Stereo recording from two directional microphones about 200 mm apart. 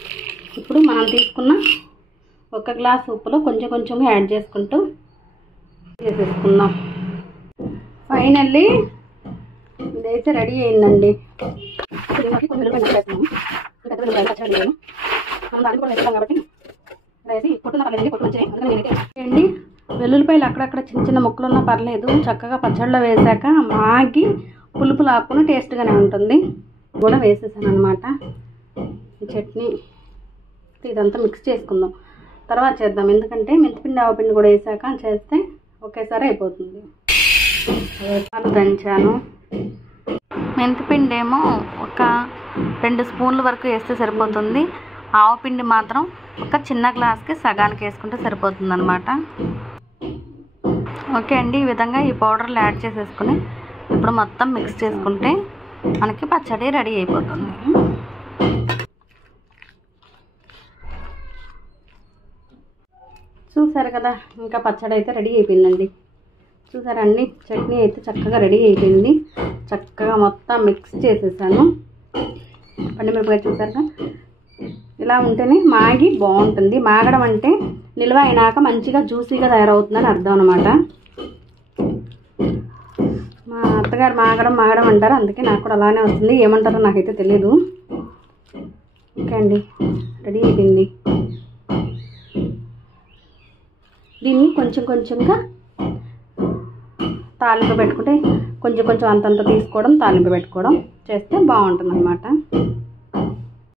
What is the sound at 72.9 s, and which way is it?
A woman's voice, 15° right (ahead or behind).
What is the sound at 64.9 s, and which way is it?
A woman's voice, 20° right (ahead or behind).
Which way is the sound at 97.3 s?
10° right (ahead or behind).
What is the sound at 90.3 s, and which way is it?
Speech, 15° right (ahead or behind).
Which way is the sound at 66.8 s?
20° right (ahead or behind).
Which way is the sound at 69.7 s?
15° right (ahead or behind).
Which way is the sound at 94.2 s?
25° right (ahead or behind).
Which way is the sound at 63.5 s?
10° right (ahead or behind).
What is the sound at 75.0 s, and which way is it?
A woman's voice, 15° right (ahead or behind).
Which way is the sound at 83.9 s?
10° right (ahead or behind).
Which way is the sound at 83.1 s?
10° right (ahead or behind).